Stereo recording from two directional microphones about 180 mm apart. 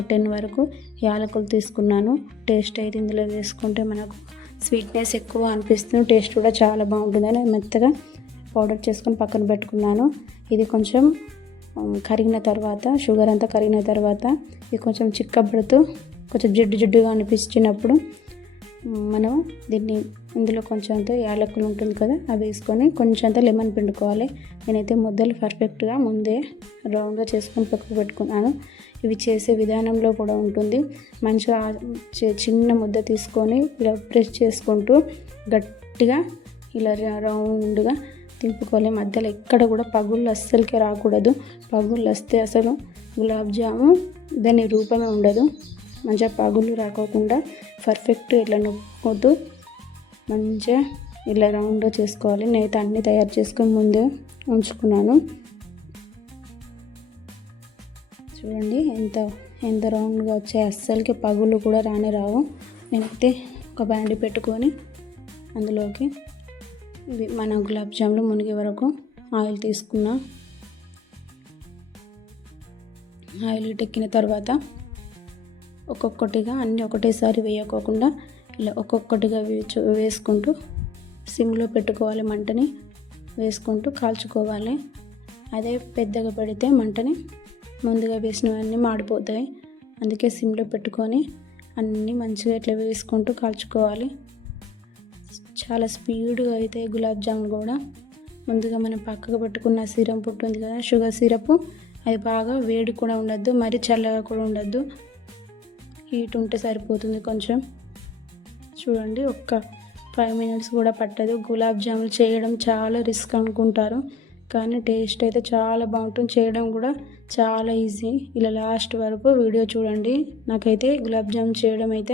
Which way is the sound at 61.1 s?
25° left (ahead or behind).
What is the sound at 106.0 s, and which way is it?
A woman's voice, 40° left (ahead or behind).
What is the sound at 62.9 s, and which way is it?
A woman's voice, 45° left (ahead or behind).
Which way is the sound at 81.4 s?
35° left (ahead or behind).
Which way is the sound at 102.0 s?
40° left (ahead or behind).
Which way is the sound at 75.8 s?
35° left (ahead or behind).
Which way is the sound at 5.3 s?
40° left (ahead or behind).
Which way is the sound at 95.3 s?
40° left (ahead or behind).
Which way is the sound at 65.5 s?
30° left (ahead or behind).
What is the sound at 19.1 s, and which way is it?
Speech, 35° left (ahead or behind).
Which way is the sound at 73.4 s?
35° left (ahead or behind).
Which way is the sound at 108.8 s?
35° left (ahead or behind).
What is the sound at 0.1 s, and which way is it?
Speech, 35° left (ahead or behind).